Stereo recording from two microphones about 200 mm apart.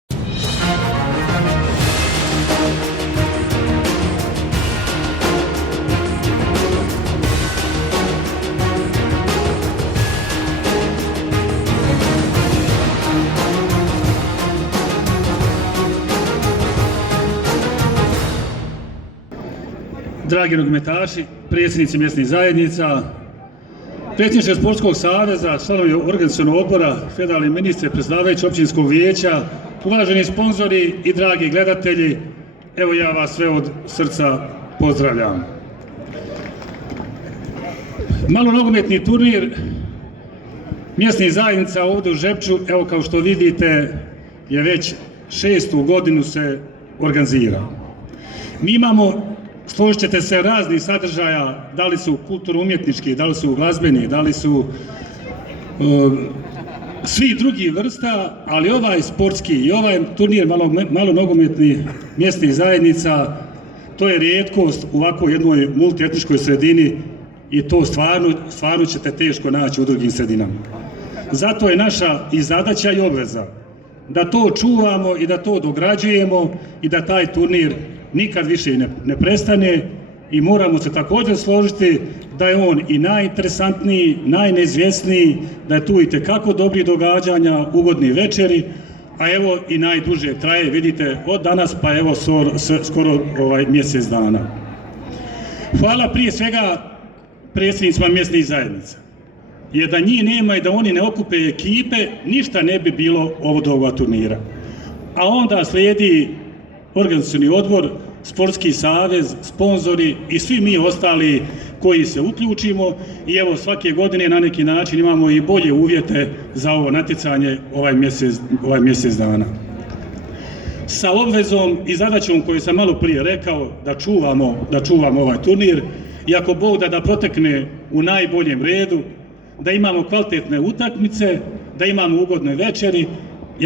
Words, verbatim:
Dragi nogometaši, predsjednici mjesnih zajednica, predsjedniče Sportskog saveza, članovi organizacionog odbora, federalni ministre, predsjedavajući općinskog vijeća, uvaženi sponzori i dragi gledatelji, evo ja vas sve od srca pozdravljam. Malo nogometni turnir mjesnih zajednica ovdje u Žepču, evo kao što vidite, je već šestu godinu se organizira. Mi imamo, složit ćete se, raznih sadržaja, da li su kulturno-umjetnički, da li su glazbeni, da li su uh, svi drugi vrsta, ali ovaj sportski i ovaj turnir malo, malo nogometni mjesnih zajednica, to je rijetkost u ovako jednoj multietničkoj sredini i to stvarno, stvarno ćete teško naći u drugim sredinama. Zato je naša i zadaća i obveza da to čuvamo i da to dograđujemo i da taj turnir nikad više ne, ne prestane i moramo se također složiti da je on i najinteresantniji, najneizvjesniji, da je tu itekako dobrih događanja, ugodni večeri, a evo i najduže traje, vidite, od danas pa evo skoro, skoro ovaj, mjesec dana. Hvala prije svega predsjednicima mjesnih zajednica, jer da njih nema i da oni ne okupe ekipe, ništa ne bi bilo ovog ovoga turnira. A onda slijedi organizacioni odbor, sportski savez, sponzori i svi mi ostali koji se uključimo i evo svake godine na neki način imamo i bolje uvjete za ovo natjecanje ovaj mjesec, ovaj mjesec dana. Sa obvezom i zadaćom koju sam malo prije rekao da čuvamo, da čuvamo ovaj turnir i ako Bog da da protekne u najboljem redu, da imamo kvalitetne utakmice, da imamo ugodne večeri.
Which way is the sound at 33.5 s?
90° left.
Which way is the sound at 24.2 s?
45° left (ahead or behind).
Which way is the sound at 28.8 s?
45° left (ahead or behind).